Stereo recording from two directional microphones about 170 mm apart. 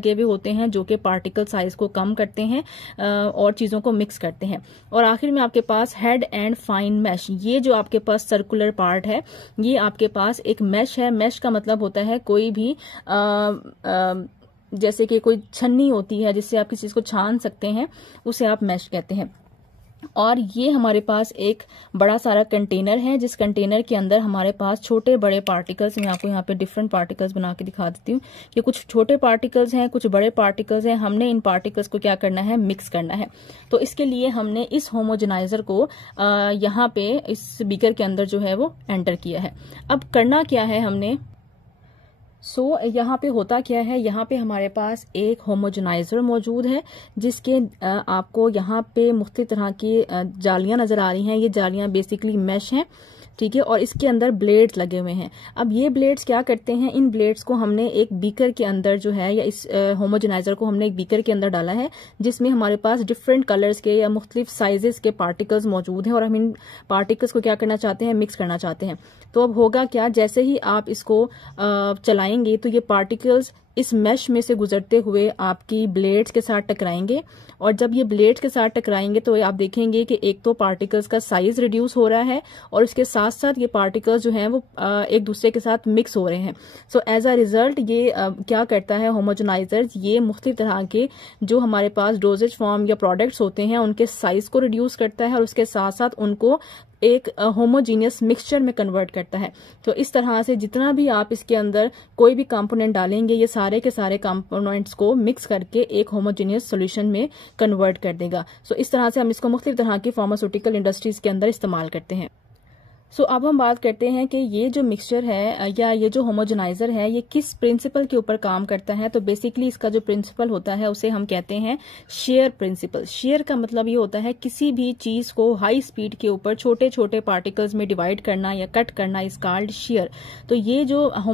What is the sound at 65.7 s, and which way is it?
Speech, 20° left (ahead or behind).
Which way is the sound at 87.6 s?
25° left (ahead or behind).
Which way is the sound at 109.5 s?
25° left (ahead or behind).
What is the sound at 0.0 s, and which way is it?
Speech, 40° left (ahead or behind).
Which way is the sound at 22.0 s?
30° left (ahead or behind).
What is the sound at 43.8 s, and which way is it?
Speech, 35° left (ahead or behind).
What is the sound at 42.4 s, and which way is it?
Speech, 25° left (ahead or behind).